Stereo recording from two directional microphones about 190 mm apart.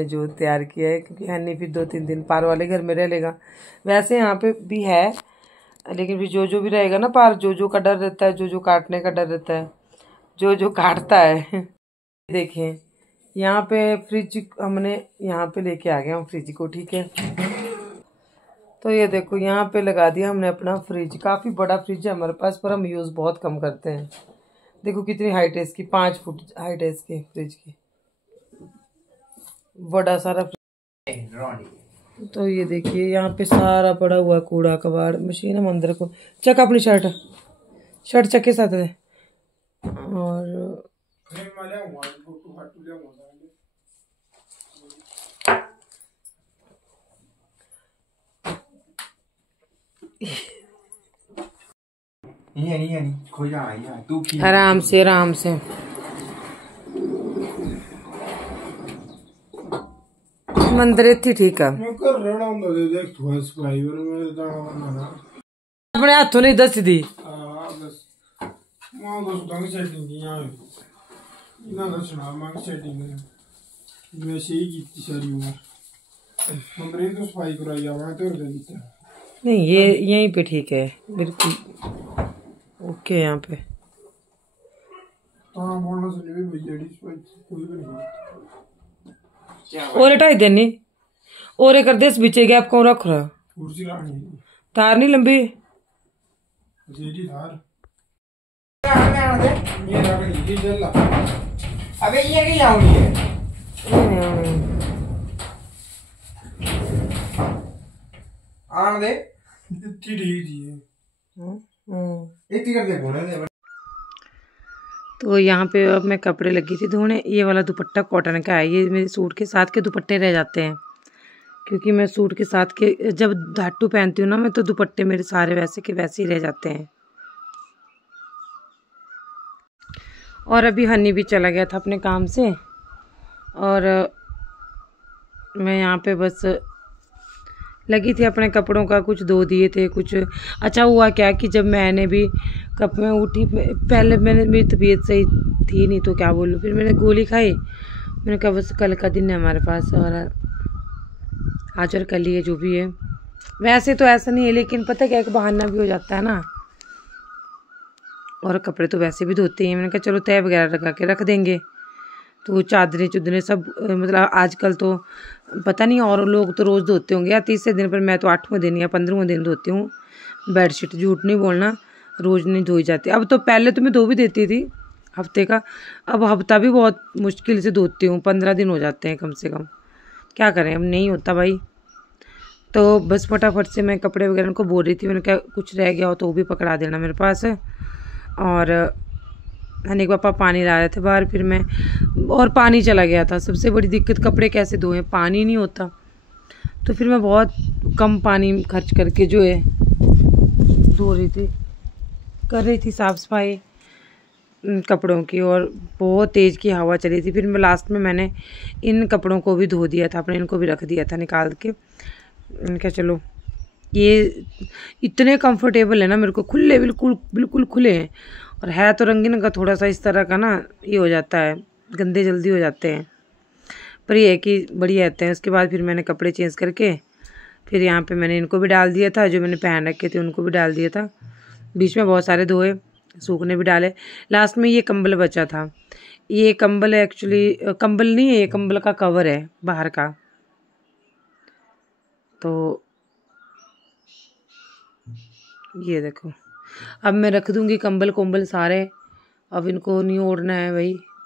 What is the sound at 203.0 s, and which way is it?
Speech, centre (ahead or behind).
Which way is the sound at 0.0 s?
10° right (ahead or behind).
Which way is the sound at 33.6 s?
30° right (ahead or behind).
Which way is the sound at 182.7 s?
5° left (ahead or behind).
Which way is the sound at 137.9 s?
5° left (ahead or behind).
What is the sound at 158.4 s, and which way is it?
Speech, centre (ahead or behind).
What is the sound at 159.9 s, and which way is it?
Speech, centre (ahead or behind).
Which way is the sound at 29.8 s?
Centre (ahead or behind).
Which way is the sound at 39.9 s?
5° right (ahead or behind).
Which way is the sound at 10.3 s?
5° right (ahead or behind).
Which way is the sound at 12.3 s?
10° left (ahead or behind).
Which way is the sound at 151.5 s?
Centre (ahead or behind).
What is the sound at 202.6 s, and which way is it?
A woman's voice, 15° left (ahead or behind).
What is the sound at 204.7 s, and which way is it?
Speech, centre (ahead or behind).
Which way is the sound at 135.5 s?
Centre (ahead or behind).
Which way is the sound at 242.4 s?
5° left (ahead or behind).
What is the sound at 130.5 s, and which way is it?
Speech, centre (ahead or behind).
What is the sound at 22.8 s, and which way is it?
Speech, centre (ahead or behind).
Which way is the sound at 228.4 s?
Centre (ahead or behind).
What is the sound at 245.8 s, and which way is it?
Speech, 5° left (ahead or behind).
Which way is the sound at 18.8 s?
5° left (ahead or behind).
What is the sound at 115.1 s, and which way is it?
Speech, centre (ahead or behind).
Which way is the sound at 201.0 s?
35° left (ahead or behind).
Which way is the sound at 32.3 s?
Centre (ahead or behind).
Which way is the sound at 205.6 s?
Centre (ahead or behind).